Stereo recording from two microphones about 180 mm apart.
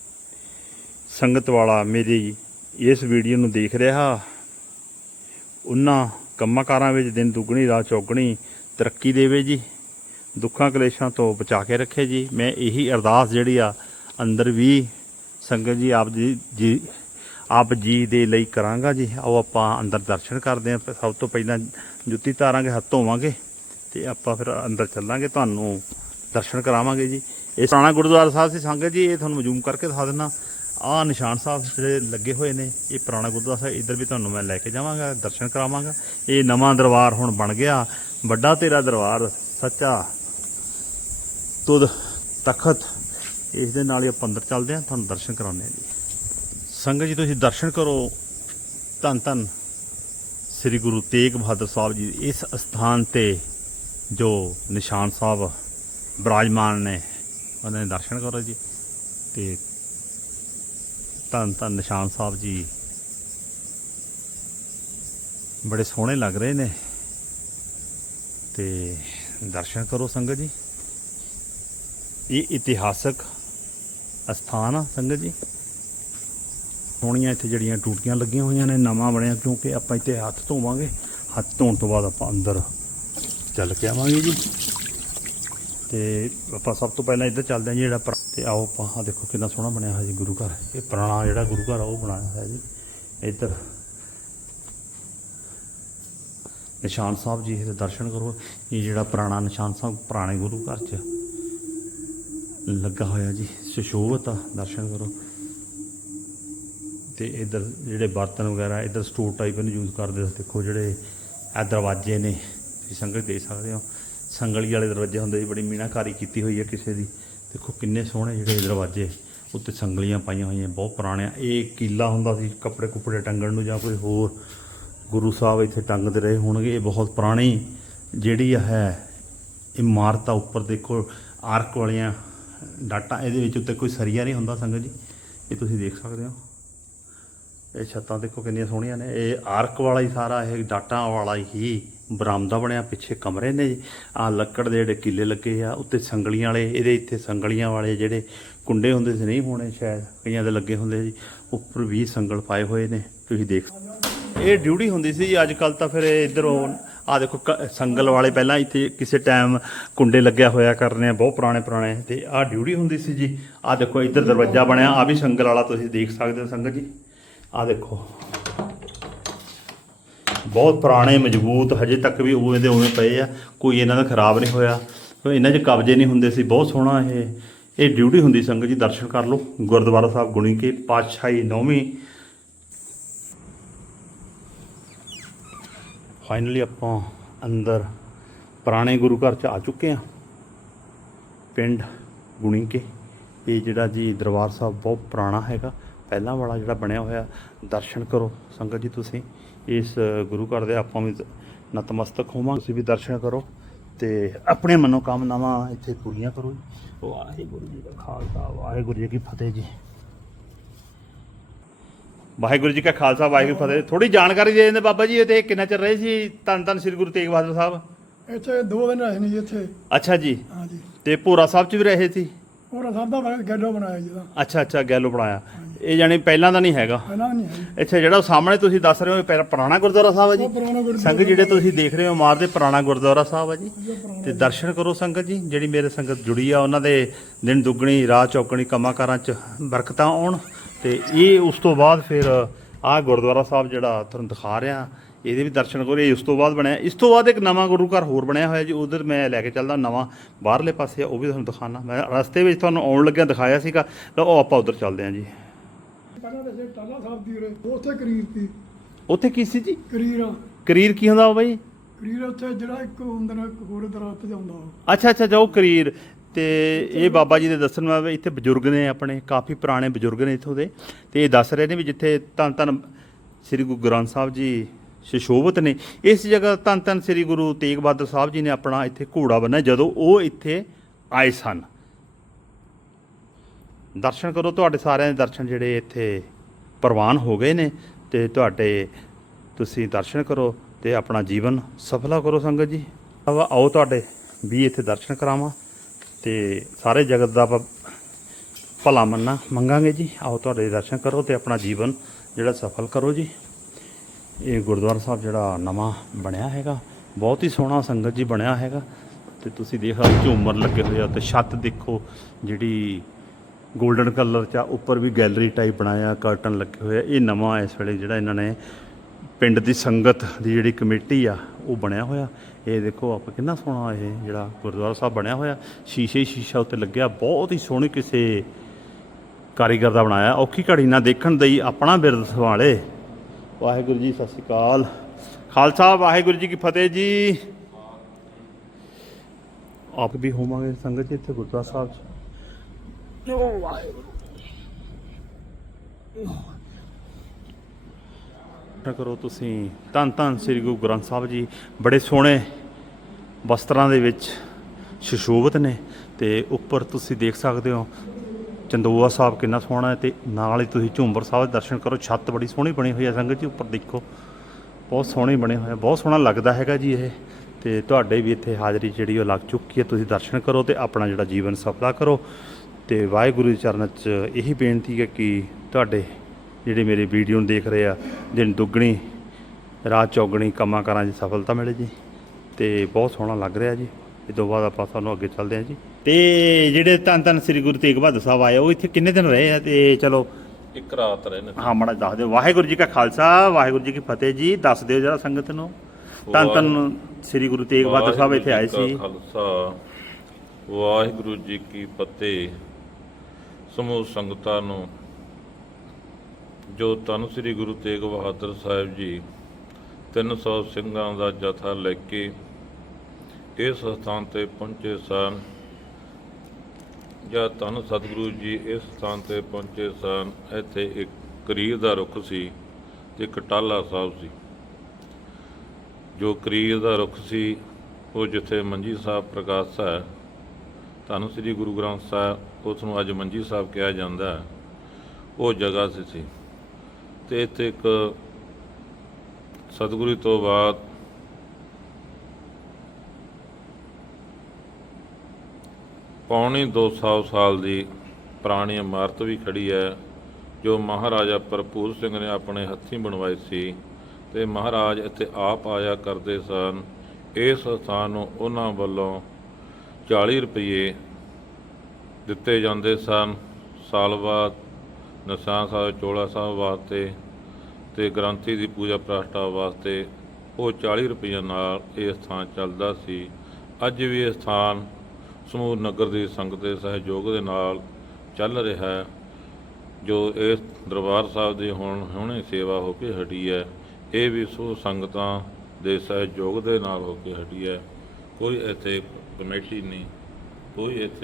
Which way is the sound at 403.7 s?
5° right (ahead or behind).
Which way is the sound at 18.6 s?
5° right (ahead or behind).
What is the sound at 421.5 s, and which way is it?
A man's voice, centre (ahead or behind).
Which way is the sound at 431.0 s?
5° right (ahead or behind).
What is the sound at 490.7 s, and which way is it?
Speech, 50° right (ahead or behind).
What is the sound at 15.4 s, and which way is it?
Speech, 5° left (ahead or behind).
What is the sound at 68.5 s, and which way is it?
Cricket, centre (ahead or behind).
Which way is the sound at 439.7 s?
5° right (ahead or behind).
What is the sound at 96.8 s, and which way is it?
Speech, centre (ahead or behind).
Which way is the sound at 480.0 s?
5° right (ahead or behind).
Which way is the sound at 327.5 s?
10° left (ahead or behind).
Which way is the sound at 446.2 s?
10° right (ahead or behind).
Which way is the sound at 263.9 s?
5° left (ahead or behind).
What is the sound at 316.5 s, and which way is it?
A man's voice, 5° left (ahead or behind).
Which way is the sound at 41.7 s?
20° left (ahead or behind).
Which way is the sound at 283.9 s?
Centre (ahead or behind).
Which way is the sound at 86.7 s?
20° left (ahead or behind).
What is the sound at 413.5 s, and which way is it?
Speech, 5° right (ahead or behind).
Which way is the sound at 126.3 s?
Centre (ahead or behind).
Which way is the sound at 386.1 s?
45° left (ahead or behind).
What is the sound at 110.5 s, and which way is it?
Speech, 15° right (ahead or behind).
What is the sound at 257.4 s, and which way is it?
Speech, 65° left (ahead or behind).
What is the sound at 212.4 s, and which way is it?
A man's voice, centre (ahead or behind).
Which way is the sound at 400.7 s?
Centre (ahead or behind).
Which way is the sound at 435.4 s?
Centre (ahead or behind).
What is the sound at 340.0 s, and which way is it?
Speech, 5° right (ahead or behind).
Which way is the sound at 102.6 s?
Centre (ahead or behind).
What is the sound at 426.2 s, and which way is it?
A man's voice, 5° right (ahead or behind).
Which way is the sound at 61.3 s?
Centre (ahead or behind).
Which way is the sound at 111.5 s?
Centre (ahead or behind).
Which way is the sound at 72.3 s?
Centre (ahead or behind).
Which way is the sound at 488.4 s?
90° right.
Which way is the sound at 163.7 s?
10° left (ahead or behind).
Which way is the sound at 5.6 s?
5° left (ahead or behind).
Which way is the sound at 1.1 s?
5° left (ahead or behind).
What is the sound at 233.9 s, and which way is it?
Speech, centre (ahead or behind).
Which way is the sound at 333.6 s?
25° left (ahead or behind).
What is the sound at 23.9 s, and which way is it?
Speech, 5° left (ahead or behind).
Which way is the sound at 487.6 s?
50° right (ahead or behind).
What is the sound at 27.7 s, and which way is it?
Speech, 5° right (ahead or behind).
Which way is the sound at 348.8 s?
Centre (ahead or behind).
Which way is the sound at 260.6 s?
5° left (ahead or behind).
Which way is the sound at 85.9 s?
Centre (ahead or behind).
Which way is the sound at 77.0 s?
Centre (ahead or behind).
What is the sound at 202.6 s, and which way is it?
A man's voice, 5° left (ahead or behind).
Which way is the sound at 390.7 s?
5° left (ahead or behind).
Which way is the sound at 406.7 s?
Centre (ahead or behind).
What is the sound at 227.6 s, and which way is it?
A man's voice, 5° left (ahead or behind).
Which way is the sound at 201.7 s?
10° right (ahead or behind).